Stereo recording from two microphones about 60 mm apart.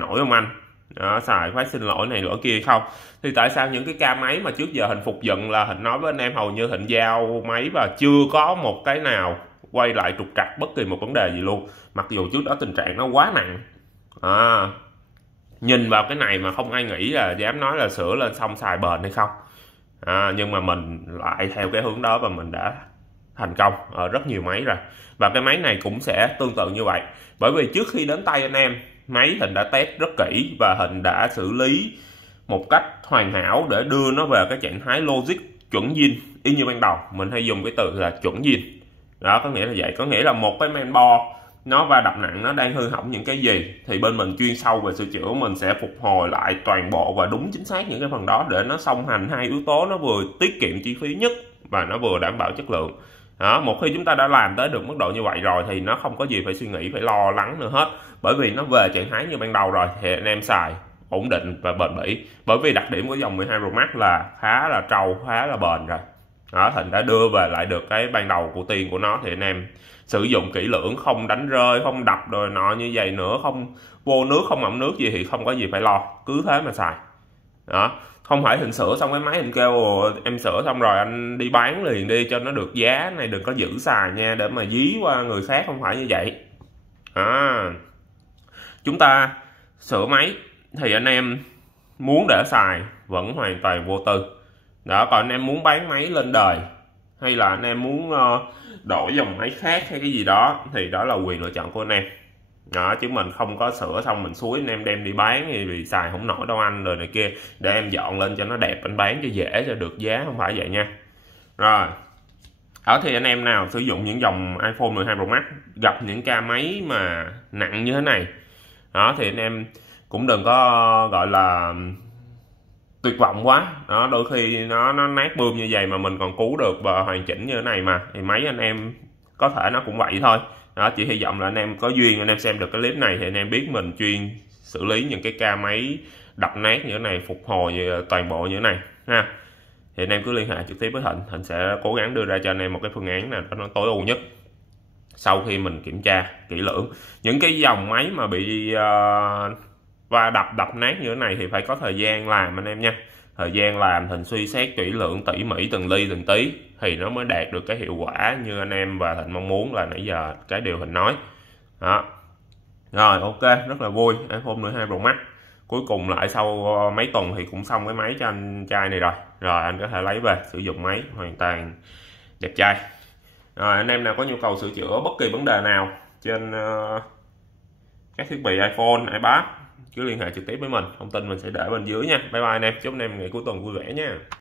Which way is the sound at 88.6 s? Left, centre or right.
Left.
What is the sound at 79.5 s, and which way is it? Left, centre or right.
Speech, left.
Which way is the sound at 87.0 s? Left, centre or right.
Left.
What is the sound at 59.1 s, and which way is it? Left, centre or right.
Speech, left.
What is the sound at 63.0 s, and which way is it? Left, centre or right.
Speech, left.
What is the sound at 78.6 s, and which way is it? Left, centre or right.
Speech, left.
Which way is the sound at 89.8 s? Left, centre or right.
Left.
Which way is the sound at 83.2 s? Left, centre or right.
Left.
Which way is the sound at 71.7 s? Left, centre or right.
Left.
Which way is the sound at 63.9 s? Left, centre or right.
Left.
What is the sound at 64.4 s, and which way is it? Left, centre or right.
Speech, left.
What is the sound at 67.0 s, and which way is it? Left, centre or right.
Speech, left.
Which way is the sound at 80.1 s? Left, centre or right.
Left.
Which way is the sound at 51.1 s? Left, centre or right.
Left.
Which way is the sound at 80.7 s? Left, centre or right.
Centre.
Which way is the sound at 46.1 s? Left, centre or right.
Left.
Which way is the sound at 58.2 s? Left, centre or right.
Left.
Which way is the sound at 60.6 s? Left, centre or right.
Centre.